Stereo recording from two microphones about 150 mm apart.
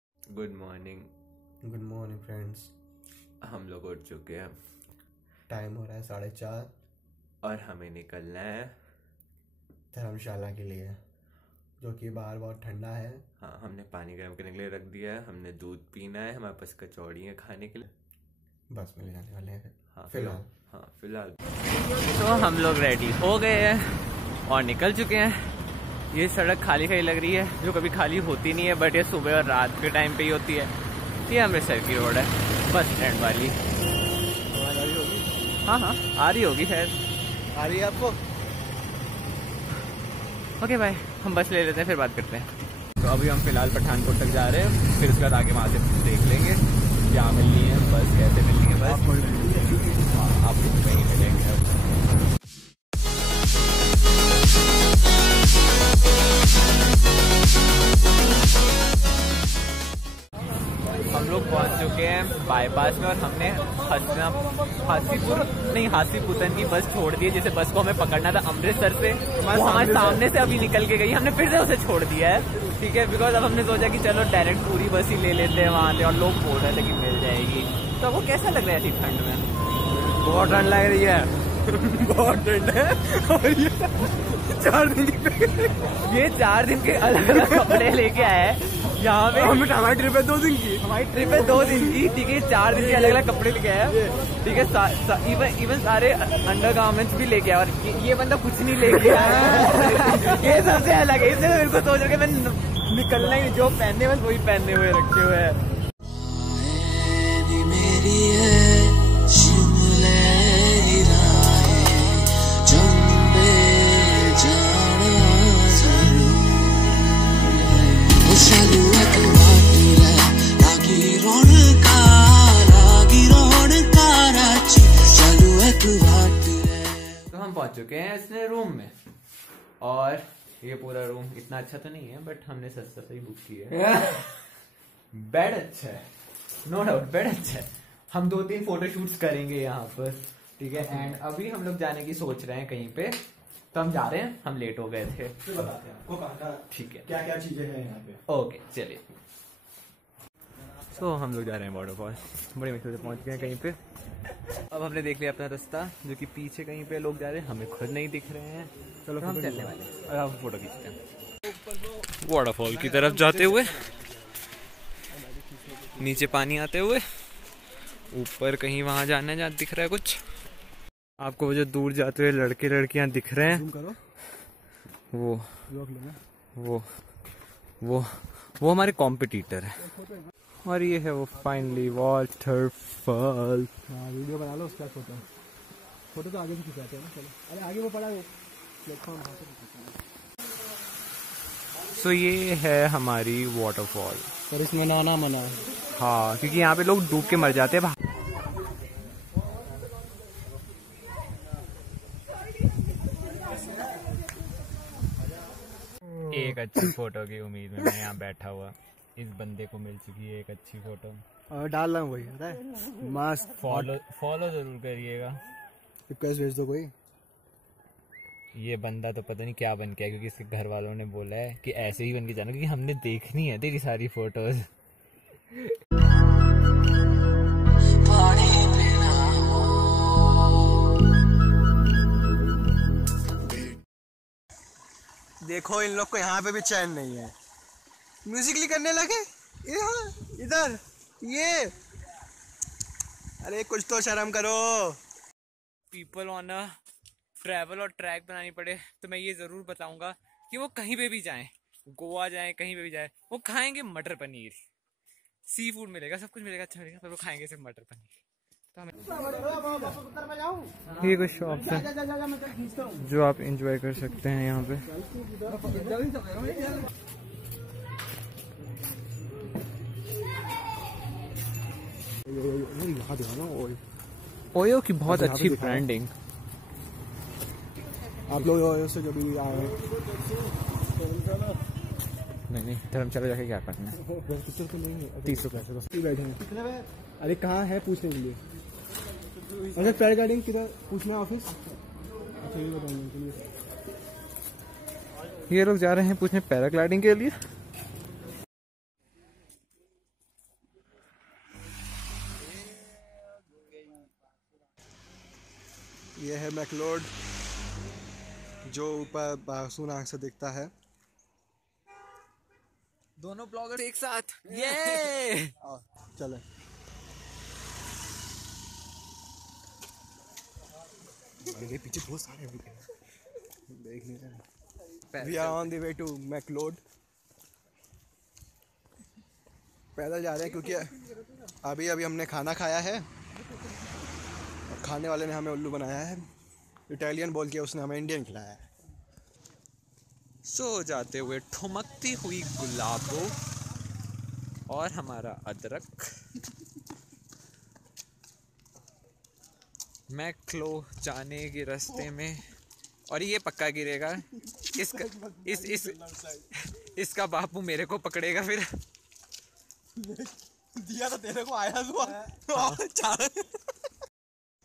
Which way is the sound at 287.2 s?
75° left (ahead or behind).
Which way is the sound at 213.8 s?
45° right (ahead or behind).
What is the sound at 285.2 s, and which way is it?
Speech, 20° left (ahead or behind).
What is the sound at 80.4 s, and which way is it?
Speech, 15° left (ahead or behind).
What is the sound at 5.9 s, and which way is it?
Speech, 10° left (ahead or behind).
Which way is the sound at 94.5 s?
10° right (ahead or behind).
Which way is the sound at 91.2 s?
10° right (ahead or behind).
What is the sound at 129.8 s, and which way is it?
Speech, 10° right (ahead or behind).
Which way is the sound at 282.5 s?
10° left (ahead or behind).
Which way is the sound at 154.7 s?
5° right (ahead or behind).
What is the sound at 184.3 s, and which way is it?
Speech, 25° left (ahead or behind).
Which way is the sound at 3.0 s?
15° right (ahead or behind).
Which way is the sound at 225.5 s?
25° right (ahead or behind).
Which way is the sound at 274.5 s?
Centre (ahead or behind).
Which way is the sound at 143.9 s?
10° right (ahead or behind).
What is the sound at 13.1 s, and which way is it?
Speech, 15° right (ahead or behind).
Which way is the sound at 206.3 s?
Centre (ahead or behind).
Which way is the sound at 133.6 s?
70° left (ahead or behind).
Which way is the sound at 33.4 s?
60° left (ahead or behind).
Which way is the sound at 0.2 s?
15° right (ahead or behind).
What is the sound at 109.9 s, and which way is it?
Music, centre (ahead or behind).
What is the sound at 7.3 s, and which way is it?
Speech, 15° right (ahead or behind).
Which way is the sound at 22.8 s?
5° right (ahead or behind).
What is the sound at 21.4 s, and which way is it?
Speech, 50° left (ahead or behind).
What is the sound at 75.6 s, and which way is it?
Speech, 20° right (ahead or behind).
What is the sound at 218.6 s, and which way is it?
Speech, 75° left (ahead or behind).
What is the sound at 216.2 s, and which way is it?
Speech, 90° left.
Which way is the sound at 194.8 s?
75° left (ahead or behind).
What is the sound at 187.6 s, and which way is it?
Speech, 60° left (ahead or behind).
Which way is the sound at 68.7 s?
10° right (ahead or behind).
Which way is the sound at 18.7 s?
10° left (ahead or behind).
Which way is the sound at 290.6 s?
40° left (ahead or behind).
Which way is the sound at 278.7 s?
40° left (ahead or behind).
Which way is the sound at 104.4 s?
15° right (ahead or behind).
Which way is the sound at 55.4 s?
Centre (ahead or behind).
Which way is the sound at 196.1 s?
5° left (ahead or behind).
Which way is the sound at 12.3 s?
10° left (ahead or behind).